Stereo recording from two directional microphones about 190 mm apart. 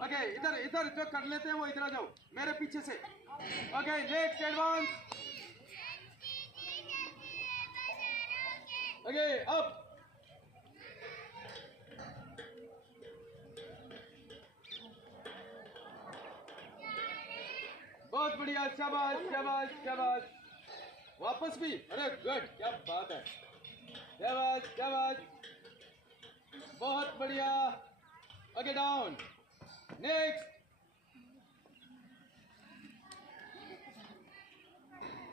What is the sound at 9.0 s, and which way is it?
A man's voice, 25° left (ahead or behind).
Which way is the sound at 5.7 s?
50° left (ahead or behind).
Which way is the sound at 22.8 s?
40° left (ahead or behind).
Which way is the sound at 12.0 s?
70° left (ahead or behind).